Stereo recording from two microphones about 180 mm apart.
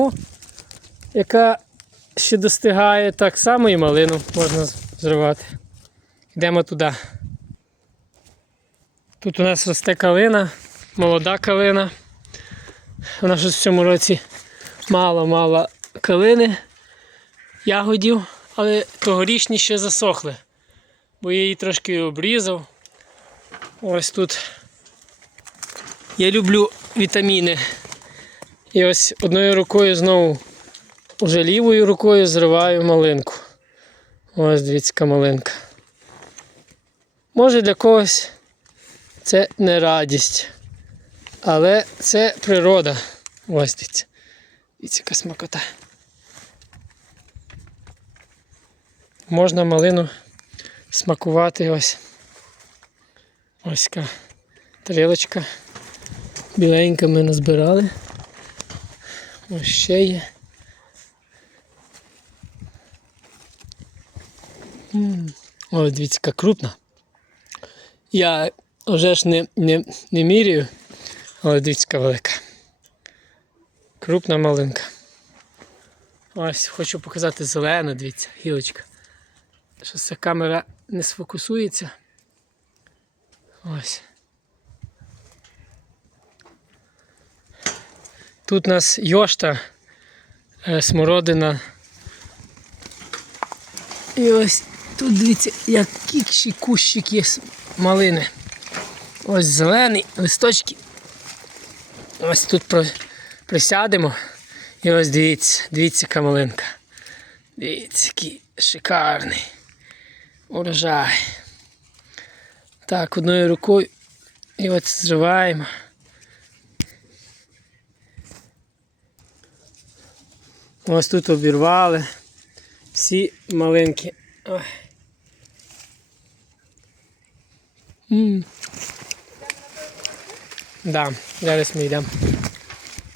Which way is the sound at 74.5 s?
20° left (ahead or behind).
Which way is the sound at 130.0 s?
50° left (ahead or behind).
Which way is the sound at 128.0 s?
35° left (ahead or behind).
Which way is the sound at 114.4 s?
10° left (ahead or behind).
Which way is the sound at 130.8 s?
15° left (ahead or behind).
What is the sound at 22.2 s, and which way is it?
Speech, centre (ahead or behind).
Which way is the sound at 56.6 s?
50° left (ahead or behind).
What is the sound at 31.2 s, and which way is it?
Speech, 20° left (ahead or behind).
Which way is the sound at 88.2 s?
15° left (ahead or behind).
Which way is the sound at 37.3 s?
15° left (ahead or behind).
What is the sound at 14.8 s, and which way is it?
Speech, 10° right (ahead or behind).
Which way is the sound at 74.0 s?
10° left (ahead or behind).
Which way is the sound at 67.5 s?
30° left (ahead or behind).